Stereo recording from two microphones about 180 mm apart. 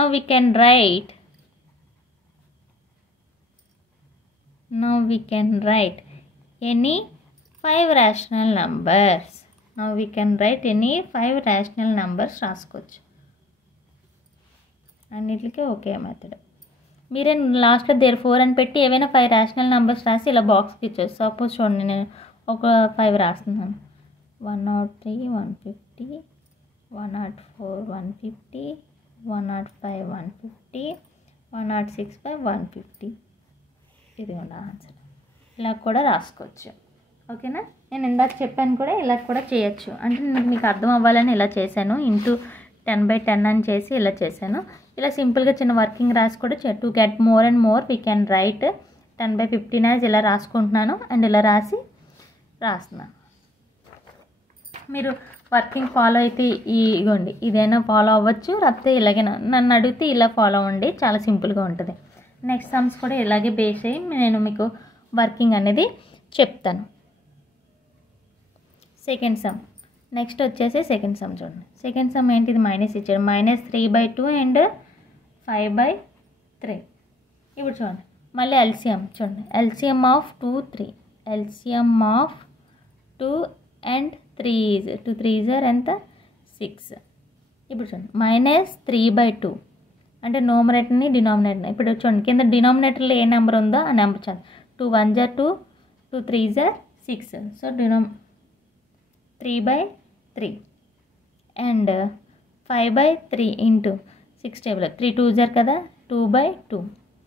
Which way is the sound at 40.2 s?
15° left (ahead or behind).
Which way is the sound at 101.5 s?
35° left (ahead or behind).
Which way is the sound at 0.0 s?
35° left (ahead or behind).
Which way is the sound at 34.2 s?
35° left (ahead or behind).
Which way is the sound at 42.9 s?
10° left (ahead or behind).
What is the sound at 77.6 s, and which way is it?
A woman's voice, 40° left (ahead or behind).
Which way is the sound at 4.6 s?
35° left (ahead or behind).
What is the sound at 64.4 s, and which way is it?
A woman's voice, 15° left (ahead or behind).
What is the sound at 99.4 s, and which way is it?
A woman's voice, 40° left (ahead or behind).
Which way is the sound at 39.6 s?
Centre (ahead or behind).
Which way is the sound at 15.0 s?
40° left (ahead or behind).